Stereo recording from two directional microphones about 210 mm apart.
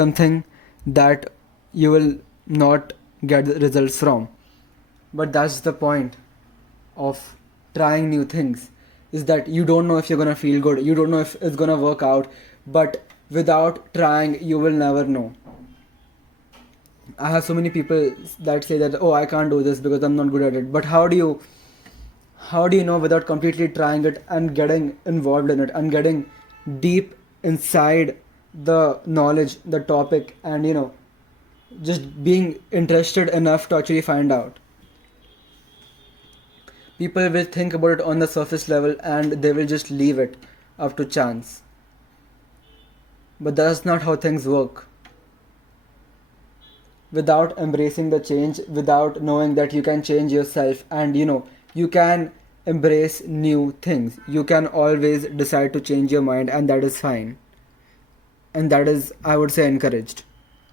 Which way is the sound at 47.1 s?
25° left (ahead or behind).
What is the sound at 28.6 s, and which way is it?
Speech, 20° left (ahead or behind).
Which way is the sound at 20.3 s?
25° left (ahead or behind).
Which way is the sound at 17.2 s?
25° left (ahead or behind).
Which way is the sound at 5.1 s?
15° left (ahead or behind).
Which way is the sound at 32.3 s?
50° left (ahead or behind).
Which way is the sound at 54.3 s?
55° left (ahead or behind).